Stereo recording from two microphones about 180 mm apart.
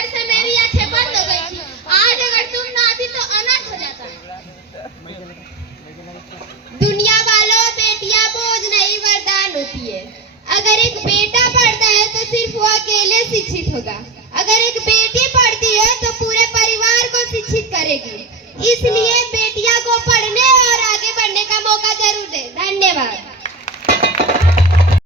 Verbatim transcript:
ऐसे मेरी आंखें बंद हो गई थी। आज अगर तुम ना आती तो अनर्थ हो जाता। दुनिया वालों, बेटियां बोझ नहीं वरदान होती है। अगर एक बेटा पढ़ता है तो सिर्फ वो अकेले शिक्षित होगा। अगर एक बेटी पढ़ती है तो पूरे परिवार को शिक्षित करेगी। इसलिए बेटियां को पढ़ने और आगे बढ़ने का मौका जरूर दे। धन्यवाद।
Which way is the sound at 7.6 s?
70° left (ahead or behind).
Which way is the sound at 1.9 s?
65° left (ahead or behind).